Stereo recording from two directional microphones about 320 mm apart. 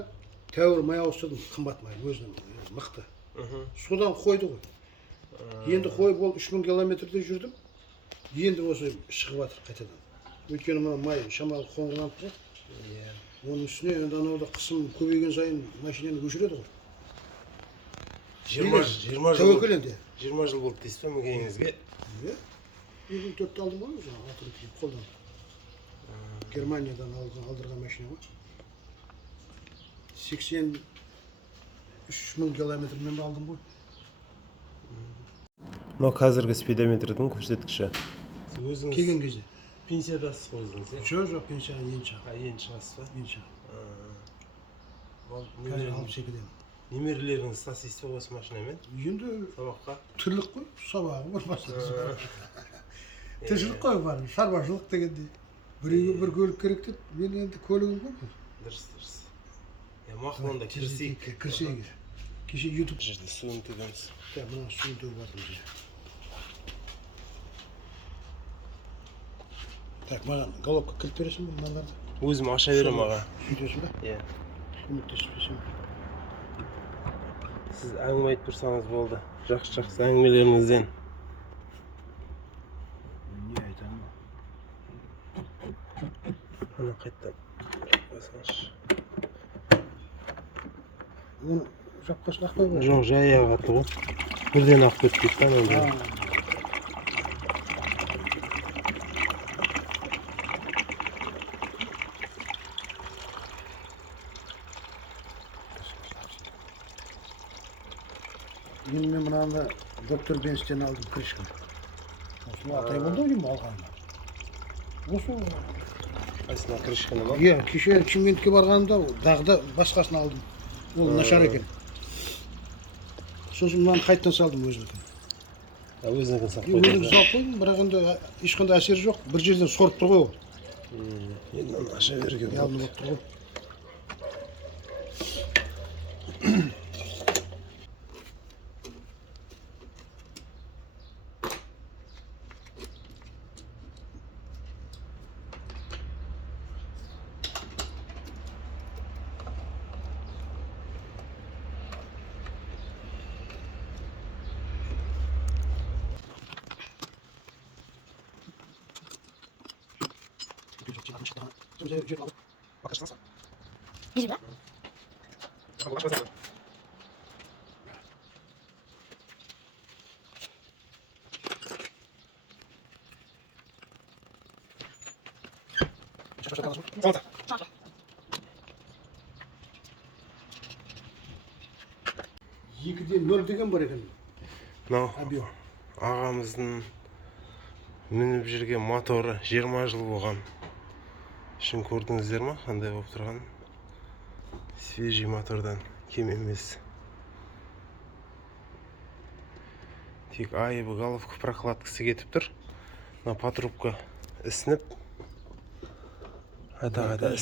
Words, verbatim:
тәуір маяуыз судың қымбат май өзінің мықты. Содан қойды ғой. Енді қойып ол үш мың километрде жүрдім. Енді осы шығып жатыр қайтадан. Өйткені мына май шамалы қоңырланып тұрады. Оның үстіне енді анауда қысым көбейген сайын машинаны өшіреді ғой. Тәуекел енді. жиырма жыл болды дейсіз бе мекеніңізге? Иә. екі мың төртте алдым ғой өзі, алты рет қолдан. Германиядан алдырған машина ғой. сексен үш мың километрмен алдым ғой. Мынау қазіргі спидометрдің көрсеткіші. Өзіңіз келген кезде пенсиядасыз ғой өзіңіз, иә? Жоқ, жоқ, пенсияға енді шығамын. Енді шығасыз ба? Енді шығамын. Қазір алпыс екіден. Немерелеріңіз тасисыз ба осы машинамен? Енді сабаққа? Тірлік қой, сабағы бар басқасы. Тіршілік қой бар, шаруашылық дегенде. Біреуге бір көлік керек деп, мен енді көлігім ғой. Дұрыс, дұрыс. Мақылында кірсейік. Кірсейік. Кеше ютуб жерде суын төгеміз. Мына суын төгіп жатырмыз. Так, маған головка кілт бересің бе мыналарды? Өзім аша берем аға. Сөйтесің бе? Иә. Көмектесіп берсем. Сіз әңгіме айтып тұрсаңыз болды. Жақсы-жақсы әңгімелеріңізден. Не айтамын? Ана қайттан басаңызшы. Оны жапқасын ақпай ба? Жоқ, жай ағаты ғой. Бірден ақ көтпейді та анау. Енді мен мынаны доктор Бенстен алдым крышка. Осы атай болды деймін алғанына. Осы қайсына крышканы ма? Иә, кеше Шымкентке барғанымда дағда басқасын алдым. Ол нашар екен. Сосын мынаны қайттан салдым өзінікін. Өзінікін салып қойдым? Өзінікін салып қойдым, бірақ енді ешқандай әсері жоқ. Бір жерден сорып тұр ғой ол. Енді аша берген болады. Ялынып тұр ғой. Иди сюда. Солнце. екіде нөл деген бар екен. Мынау ағамыздың мініп жүрген моторы жиырма жыл болған. Шын көрдіңіздер ма? Қандай болып тұрған? Свежий мотордан кем емес. Тек айыбы головка прокладкасы кетіп тұр. Мына патрубка ісініп. Қайта-қайта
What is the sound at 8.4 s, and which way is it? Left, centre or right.
Speech, centre.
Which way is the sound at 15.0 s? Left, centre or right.
Centre.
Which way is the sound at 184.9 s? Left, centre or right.
Centre.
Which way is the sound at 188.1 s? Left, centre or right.
Centre.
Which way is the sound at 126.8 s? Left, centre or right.
Centre.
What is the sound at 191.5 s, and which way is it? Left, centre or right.
Speech, centre.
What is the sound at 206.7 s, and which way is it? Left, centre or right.
A man's voice, centre.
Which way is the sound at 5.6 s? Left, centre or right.
Centre.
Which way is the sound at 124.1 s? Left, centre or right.
Left.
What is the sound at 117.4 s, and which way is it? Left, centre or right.
Speech, left.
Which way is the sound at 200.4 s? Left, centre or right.
Centre.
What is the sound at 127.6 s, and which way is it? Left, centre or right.
Speech, centre.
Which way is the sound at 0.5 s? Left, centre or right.
Centre.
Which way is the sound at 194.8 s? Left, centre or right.
Centre.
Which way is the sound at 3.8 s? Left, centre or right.
Centre.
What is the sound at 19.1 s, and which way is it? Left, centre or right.
A man's voice, left.